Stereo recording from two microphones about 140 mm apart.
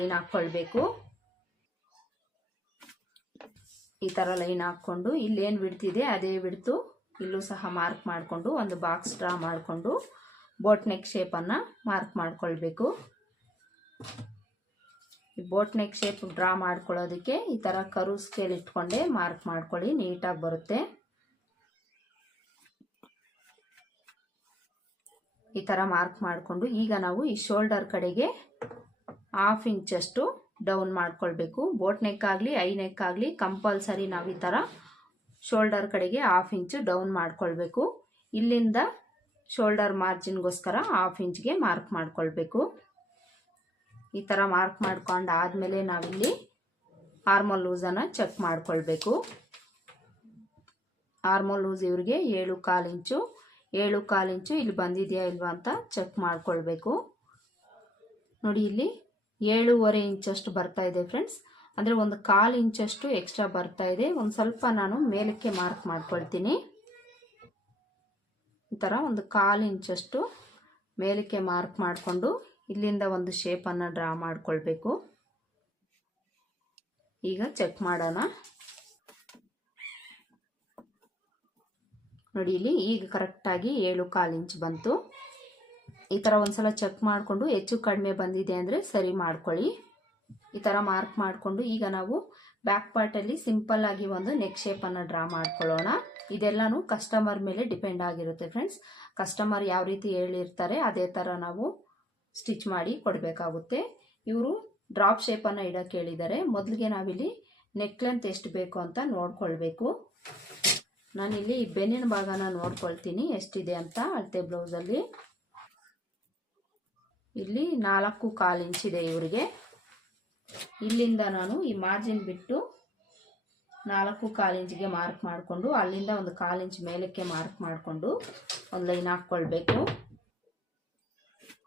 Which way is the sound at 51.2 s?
20° left (ahead or behind).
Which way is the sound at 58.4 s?
35° left (ahead or behind).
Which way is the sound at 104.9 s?
30° left (ahead or behind).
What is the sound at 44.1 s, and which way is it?
Speech, 15° left (ahead or behind).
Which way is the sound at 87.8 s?
35° left (ahead or behind).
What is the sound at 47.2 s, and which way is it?
Speech, 15° left (ahead or behind).